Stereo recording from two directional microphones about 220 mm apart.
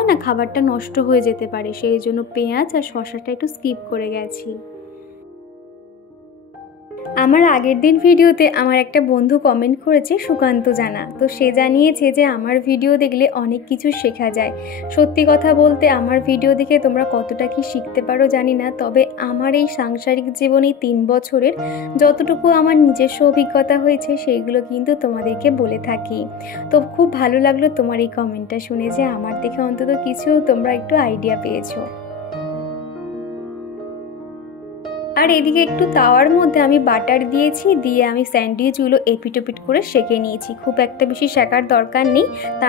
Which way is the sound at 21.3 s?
40° left (ahead or behind).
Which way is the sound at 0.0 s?
45° left (ahead or behind).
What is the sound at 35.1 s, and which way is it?
A woman's voice, 40° left (ahead or behind).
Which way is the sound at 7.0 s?
35° left (ahead or behind).